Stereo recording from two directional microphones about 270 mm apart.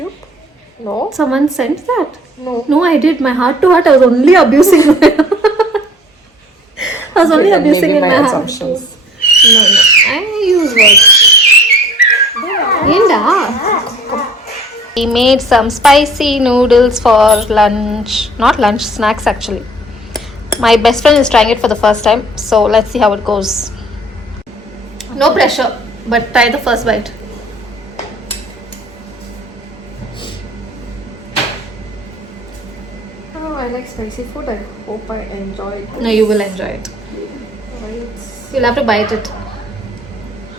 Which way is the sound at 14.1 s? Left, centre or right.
Left.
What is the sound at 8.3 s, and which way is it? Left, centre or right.
A woman's voice, centre.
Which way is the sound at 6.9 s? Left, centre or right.
Centre.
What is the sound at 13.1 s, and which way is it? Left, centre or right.
Speech, centre.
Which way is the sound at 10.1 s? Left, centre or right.
Centre.